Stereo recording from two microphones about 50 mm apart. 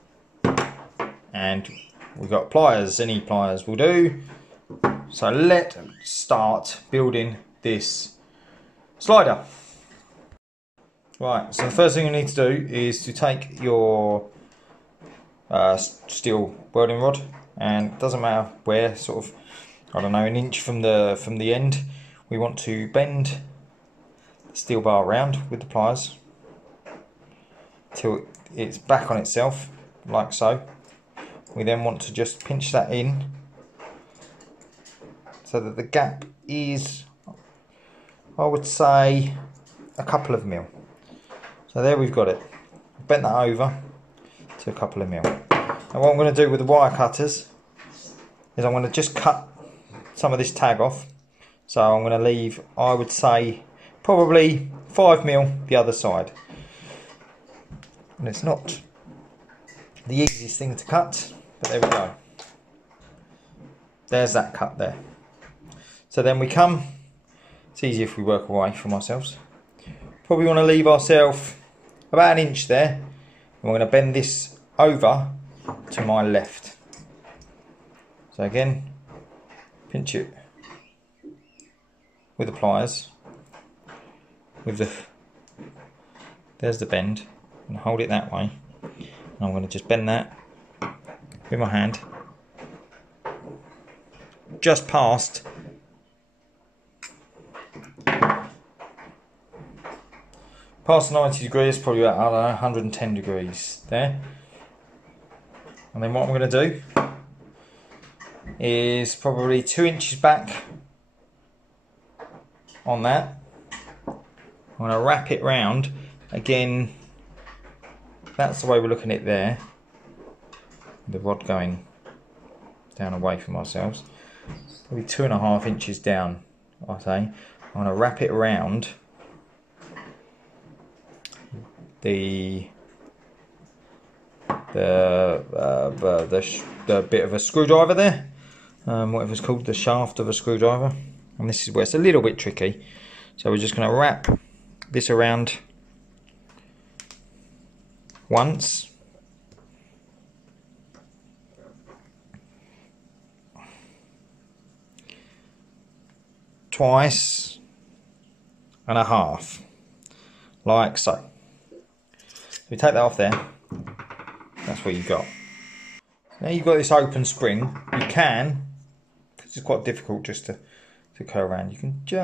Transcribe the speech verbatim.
And we've got pliers, any pliers will do. So let's start building this slider. Right, so the first thing you need to do is to take your uh, steel welding rod, and it doesn't matter where, sort of, I don't know, an inch from the from the end. We want to bend the steel bar around with the pliers till it's back on itself, like so. We then want to just pinch that in so that the gap is, I would say, a couple of mil. So there we've got it. Bent that over to a couple of mil. And what I'm going to do with the wire cutters is I'm going to just cut some of this tag off. So I'm going to leave, I would say, probably five mil the other side. And it's not the easiest thing to cut, but there we go. There's that cut there. So then we come, it's easier if we work away from ourselves. Probably want to leave ourselves about an inch there. And we're going to bend this over to my left. So again, pinch it with the pliers, with the, there's the bend, and hold it that way. And I'm going to just bend that with my hand just past past ninety degrees, probably about, I don't know, one hundred ten degrees there. And then what I'm going to do is probably two inches back on that. I'm going to wrap it round again. That's the way we're looking at it there. The rod going down away from ourselves. Probably two and a half inches down, I say. I'm going to wrap it around the the uh, the, sh the bit of a screwdriver there, um, whatever it's called, the shaft of a screwdriver. And this is where it's a little bit tricky. So we're just going to wrap this around once. Twice and a half, like so. We take that off there. That's what you've got. Now you've got this open spring. You can, because it's quite difficult just to to curl around. You can just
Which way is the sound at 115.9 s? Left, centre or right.
Centre.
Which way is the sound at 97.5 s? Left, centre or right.
Centre.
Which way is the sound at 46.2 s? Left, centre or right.
Left.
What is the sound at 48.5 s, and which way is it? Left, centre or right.
Speech, centre.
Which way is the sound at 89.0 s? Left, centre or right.
Centre.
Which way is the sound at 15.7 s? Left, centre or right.
Left.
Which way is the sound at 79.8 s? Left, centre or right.
Left.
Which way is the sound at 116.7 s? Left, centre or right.
Centre.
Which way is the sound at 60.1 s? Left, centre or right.
Left.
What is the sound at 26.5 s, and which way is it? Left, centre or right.
Cupboard open or close, centre.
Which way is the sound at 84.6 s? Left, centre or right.
Centre.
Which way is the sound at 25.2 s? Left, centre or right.
Left.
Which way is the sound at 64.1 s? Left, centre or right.
Left.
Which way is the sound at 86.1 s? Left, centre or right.
Centre.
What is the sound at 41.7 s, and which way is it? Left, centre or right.
Speech, left.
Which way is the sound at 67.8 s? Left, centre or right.
Centre.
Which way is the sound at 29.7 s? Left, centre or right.
Centre.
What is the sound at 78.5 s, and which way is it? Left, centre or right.
Speech, centre.